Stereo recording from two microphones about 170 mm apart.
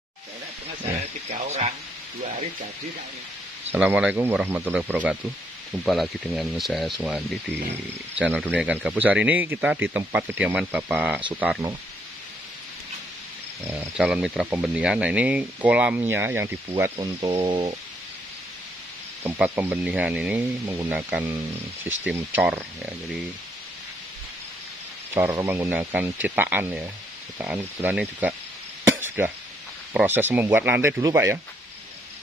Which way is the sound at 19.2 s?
10° right (ahead or behind).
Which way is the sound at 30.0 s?
10° right (ahead or behind).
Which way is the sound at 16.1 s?
15° right (ahead or behind).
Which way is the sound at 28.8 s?
10° right (ahead or behind).